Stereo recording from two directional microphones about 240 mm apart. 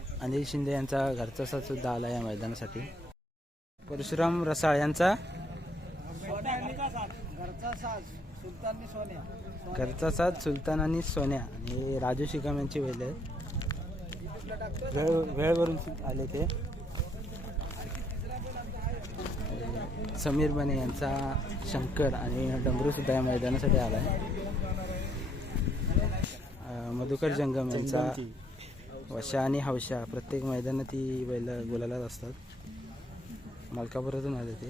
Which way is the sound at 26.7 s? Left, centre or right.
Centre.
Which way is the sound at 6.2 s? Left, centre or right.
Right.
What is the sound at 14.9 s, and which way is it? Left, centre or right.
Speech, centre.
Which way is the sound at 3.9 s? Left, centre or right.
Centre.